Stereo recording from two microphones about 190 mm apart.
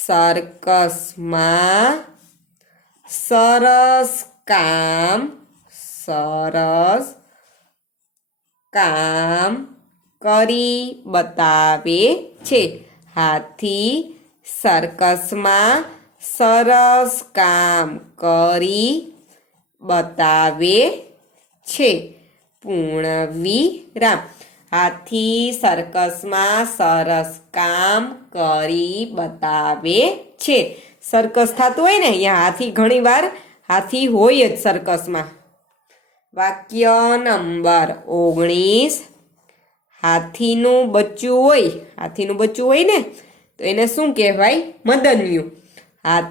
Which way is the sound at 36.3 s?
35° left (ahead or behind).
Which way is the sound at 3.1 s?
40° left (ahead or behind).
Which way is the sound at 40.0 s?
35° left (ahead or behind).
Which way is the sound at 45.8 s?
35° left (ahead or behind).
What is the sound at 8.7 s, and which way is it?
A woman's voice, 40° left (ahead or behind).